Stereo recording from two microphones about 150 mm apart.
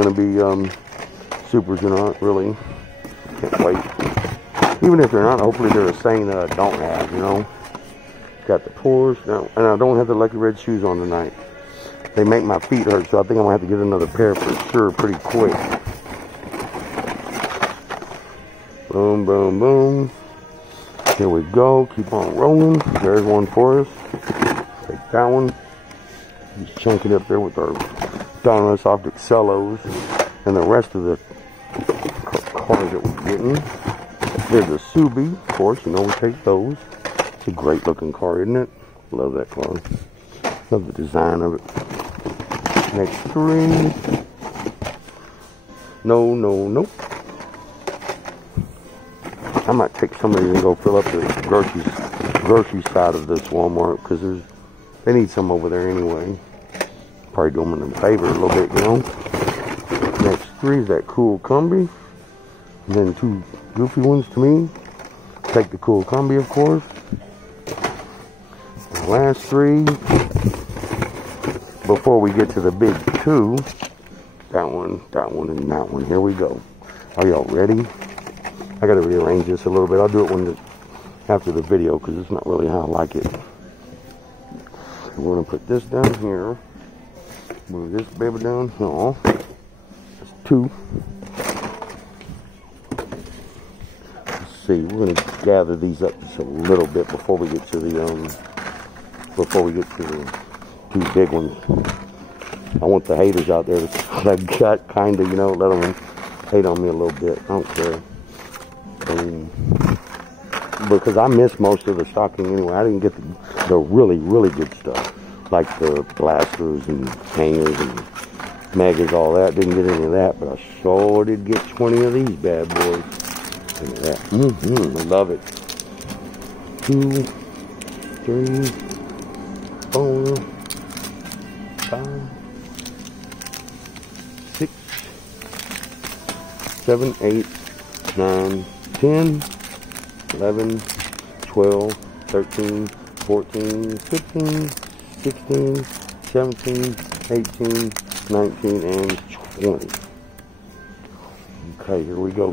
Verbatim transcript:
going to be um, supers or not, really. Can't wait. Even if they're not, hopefully they're a saying that I don't have, you know. Got the Porsche, no, and I don't have the Lucky Red shoes on tonight. They make my feet hurt, so I think I'm going to have to get another pair for sure pretty quick. Boom, boom, boom. Here we go. Keep on rolling. There's one for us. Take that one. Just chunk it up there with our Donruss Optic Cellos and the rest of the cars that we're getting. There's a Subi, of course. You know we take those. It's a great looking car, isn't it? Love that car. Love the design of it. Next three. No, no, nope. I might take some of these and go fill up the grocery, grocery side of this Walmart, because there's they need some over there anyway. Probably do them in a favor a little bit, you know. Next three is that cool Combi. And then two goofy ones to me. Take the cool Combi, of course. The last three, before we get to the big two, that one, that one, and that one. Here we go. Are y'all ready? I got to rearrange this a little bit. I'll do it when the, after the video, because it's not really how I like it. We're going to put this down here. Move this baby down. No, that's two. Let's see. We're going to gather these up just a little bit before we get to the um. Before we get to the two big ones. I want the haters out there that got kind of, you know, let them hate on me a little bit. I don't care. Um, because I missed most of the stocking anyway. I didn't get the, the really, really good stuff. Like the blasters and hangers and megas, all that. Didn't get any of that, but I sure did get twenty of these bad boys. Look at that. Mm-hmm. I love it. Two, three, four, five, six, seven, eight, nine, ten, eleven, twelve, thirteen, fourteen, fifteen, sixteen, seventeen, eighteen, nineteen, and twenty. Okay, here we go.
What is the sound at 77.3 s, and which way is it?
Speech, 20° left (ahead or behind).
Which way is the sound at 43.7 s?
35° left (ahead or behind).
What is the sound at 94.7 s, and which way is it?
Speech, 35° left (ahead or behind).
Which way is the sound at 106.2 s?
30° left (ahead or behind).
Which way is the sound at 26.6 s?
35° left (ahead or behind).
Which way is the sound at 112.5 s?
35° left (ahead or behind).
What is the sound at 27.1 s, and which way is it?
Speech, 15° left (ahead or behind).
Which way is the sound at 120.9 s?
30° left (ahead or behind).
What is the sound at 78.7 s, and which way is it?
Speech, 15° left (ahead or behind).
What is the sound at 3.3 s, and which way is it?
Speech, 5° left (ahead or behind).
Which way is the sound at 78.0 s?
55° left (ahead or behind).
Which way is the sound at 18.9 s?
10° left (ahead or behind).